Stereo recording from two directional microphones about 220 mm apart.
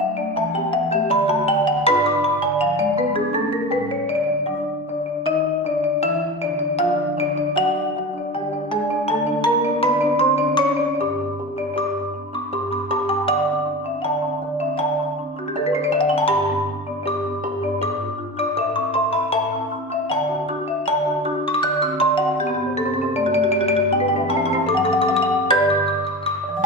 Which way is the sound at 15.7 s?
25° left (ahead or behind).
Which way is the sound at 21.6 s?
25° left (ahead or behind).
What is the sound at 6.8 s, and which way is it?
Music, 30° left (ahead or behind).